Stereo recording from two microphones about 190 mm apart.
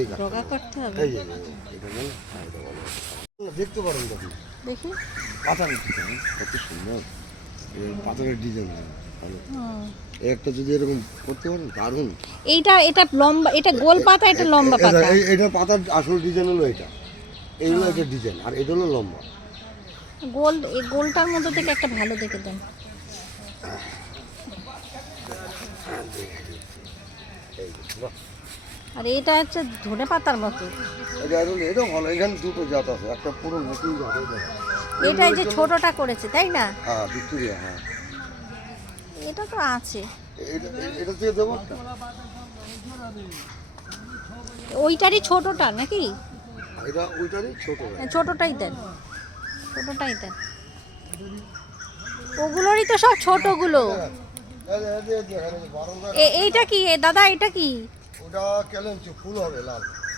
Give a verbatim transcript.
রগা করতে হবে এই যে এটা না এটা ভালো দেখতে পারেন দেখি দেখি পাতা নিতে কত সুন্দর এই পাথরের ডিজাইন ভালো একটা যদি এরকম করতে পারেন দারুণ এইটা এটা লম্বা এটা গোল পাতা এটা লম্বা পাতা এই এটা পাতার আসল ডিজাইন হলো এটা এই হলো একটা ডিজাইন আর এটা হলো লম্বা গোল এই গোলটার মধ্যে থেকে একটা ভালো দেখে দেন আর এটা হচ্ছে ধনে পাতার মতো এটা আসলে এটা ভালো এখানে দুটো জাত আছে একটা পুরো নতুন জাত এটা এই যে ছোটটা করেছে তাই না হ্যাঁ ভিক্টোরিয়া হ্যাঁ এটা তো আছে এটা এটা দিয়ে দেব ওইটারই ছোটটা নাকি এটা ওইটারই ছোট ছোটটাই দেন ছোটটাই দেন ওগুলোরই তো সব ছোটগুলো এইটা কি দাদা এটা কি ওটা কেলেনচু ফুল হবে লাল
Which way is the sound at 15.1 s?
60° left (ahead or behind).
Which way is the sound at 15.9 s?
30° left (ahead or behind).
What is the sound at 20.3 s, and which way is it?
Speech, 25° left (ahead or behind).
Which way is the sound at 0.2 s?
40° left (ahead or behind).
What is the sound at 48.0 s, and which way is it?
Speech, 15° left (ahead or behind).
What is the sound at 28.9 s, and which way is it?
Speech, 20° left (ahead or behind).